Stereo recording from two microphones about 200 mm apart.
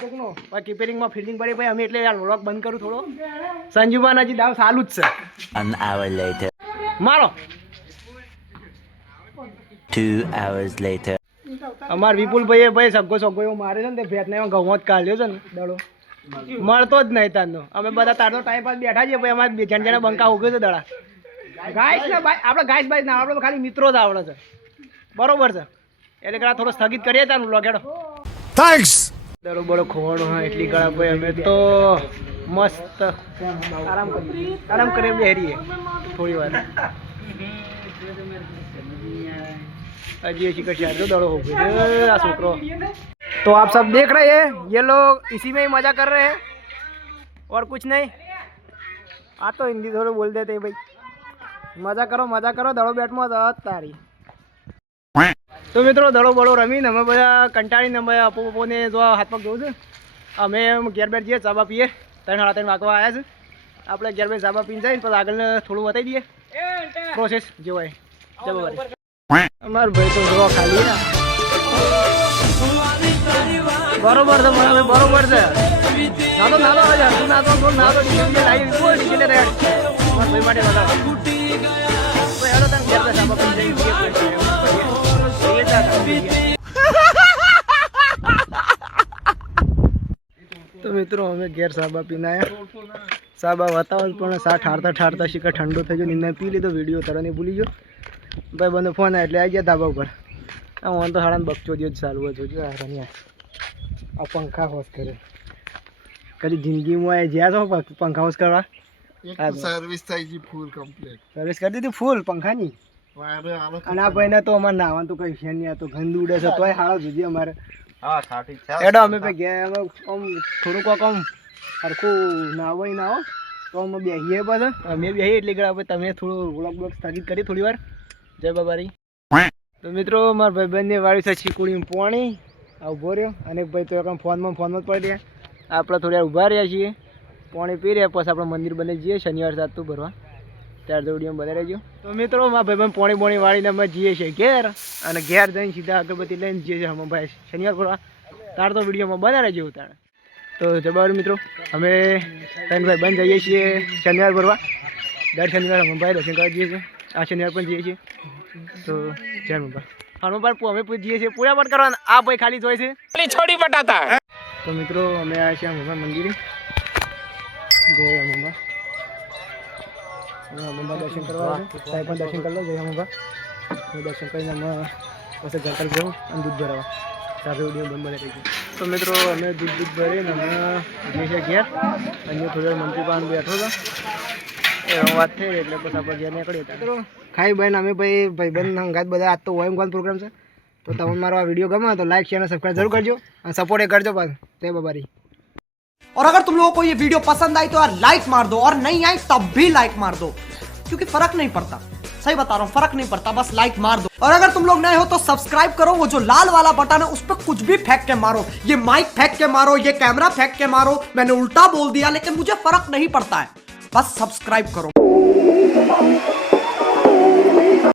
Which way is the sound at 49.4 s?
20° right (ahead or behind).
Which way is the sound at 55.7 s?
30° right (ahead or behind).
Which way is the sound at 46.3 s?
60° right (ahead or behind).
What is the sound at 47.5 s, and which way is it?
Speech, 25° right (ahead or behind).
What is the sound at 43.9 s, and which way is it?
Speech, 15° right (ahead or behind).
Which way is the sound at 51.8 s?
20° right (ahead or behind).